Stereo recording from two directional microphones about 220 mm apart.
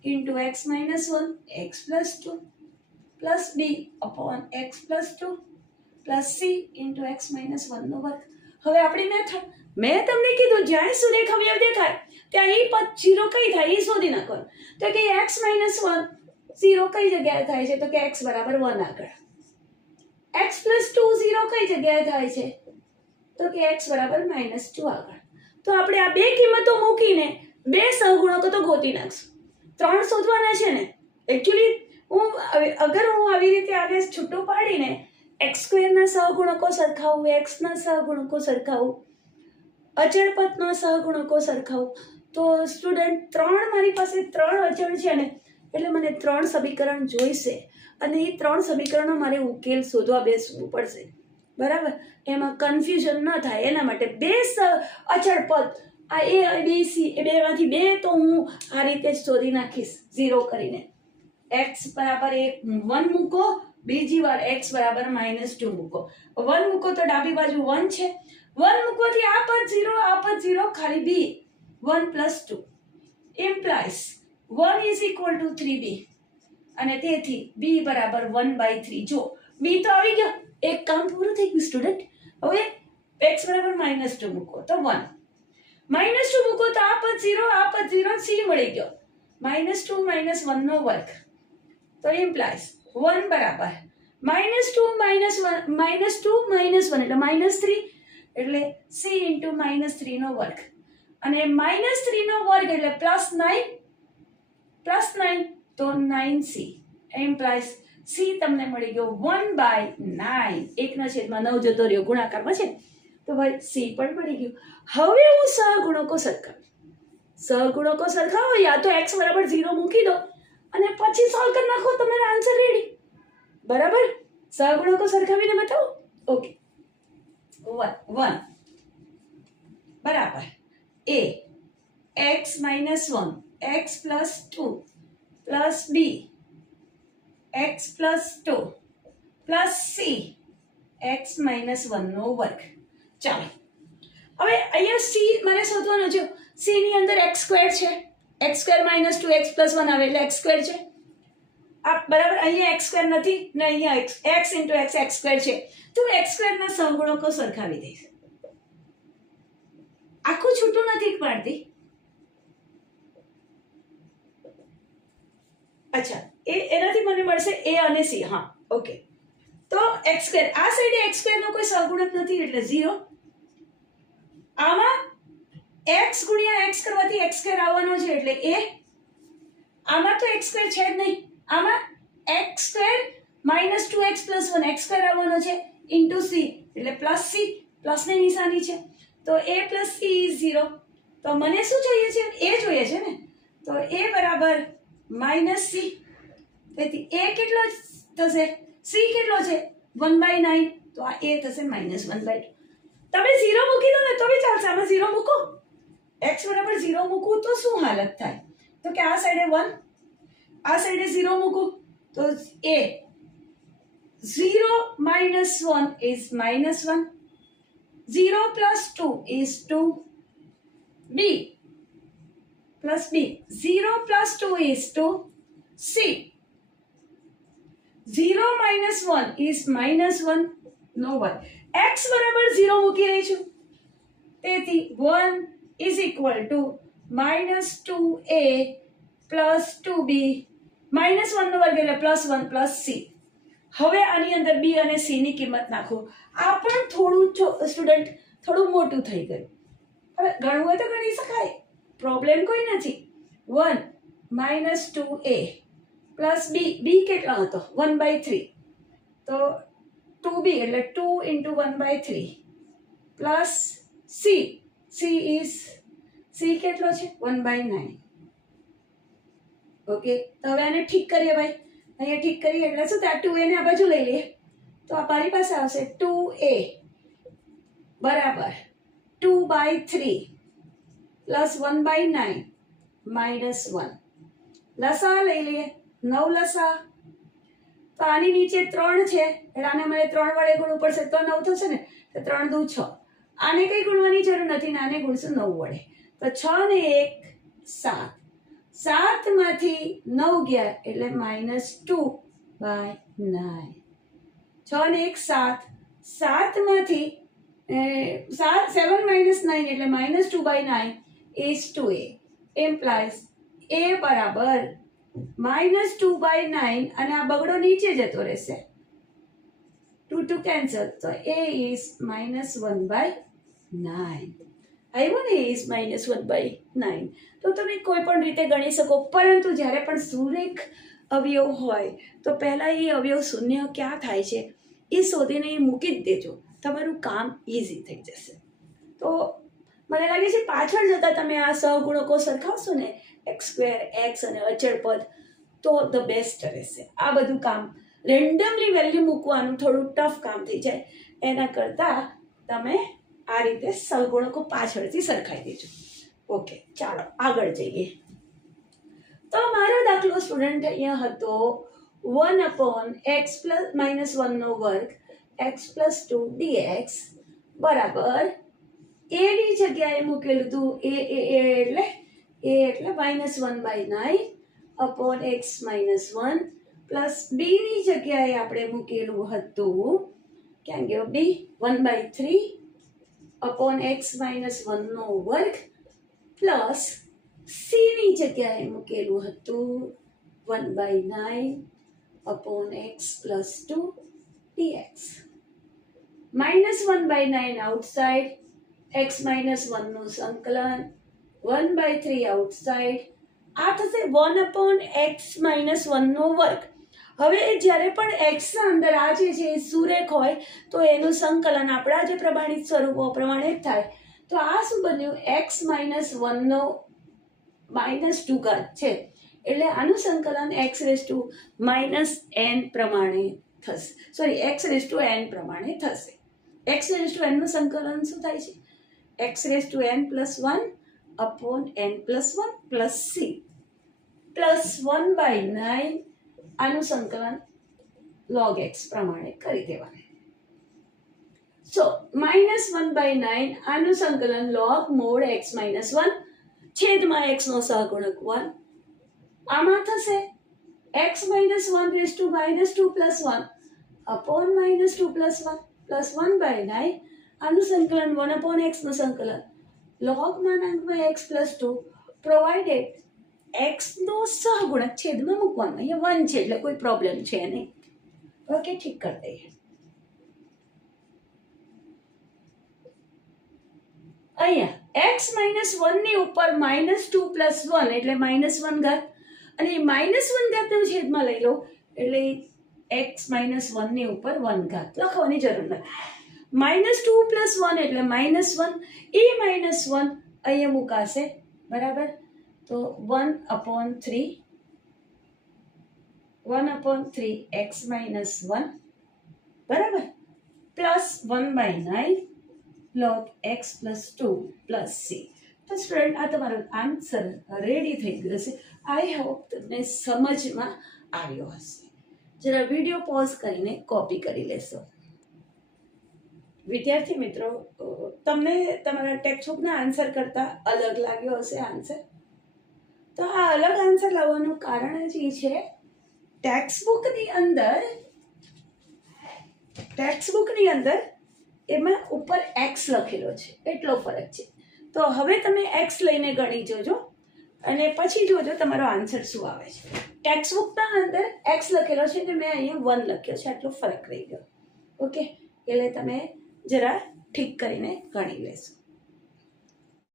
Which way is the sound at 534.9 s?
15° right (ahead or behind).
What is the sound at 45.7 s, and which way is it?
A woman's voice, 10° right (ahead or behind).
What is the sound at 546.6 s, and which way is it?
A woman's voice, 5° right (ahead or behind).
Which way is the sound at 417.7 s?
20° right (ahead or behind).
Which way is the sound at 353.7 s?
10° left (ahead or behind).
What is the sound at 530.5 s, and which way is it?
A woman's voice, 10° right (ahead or behind).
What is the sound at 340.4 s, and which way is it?
Speech, 15° right (ahead or behind).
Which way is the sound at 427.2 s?
15° left (ahead or behind).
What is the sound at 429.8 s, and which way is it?
A woman's voice, 15° left (ahead or behind).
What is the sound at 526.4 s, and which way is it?
A woman's voice, centre (ahead or behind).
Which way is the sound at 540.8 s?
5° left (ahead or behind).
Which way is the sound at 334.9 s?
5° left (ahead or behind).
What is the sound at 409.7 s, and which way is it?
A woman's voice, 20° right (ahead or behind).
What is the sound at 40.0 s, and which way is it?
A woman's voice, 20° right (ahead or behind).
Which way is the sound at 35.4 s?
10° right (ahead or behind).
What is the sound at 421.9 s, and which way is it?
A woman's voice, 5° left (ahead or behind).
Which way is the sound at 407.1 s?
20° right (ahead or behind).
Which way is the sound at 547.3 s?
10° left (ahead or behind).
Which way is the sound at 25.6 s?
15° right (ahead or behind).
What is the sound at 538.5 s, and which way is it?
A woman's voice, centre (ahead or behind).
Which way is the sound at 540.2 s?
30° left (ahead or behind).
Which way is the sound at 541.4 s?
20° right (ahead or behind).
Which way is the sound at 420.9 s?
20° right (ahead or behind).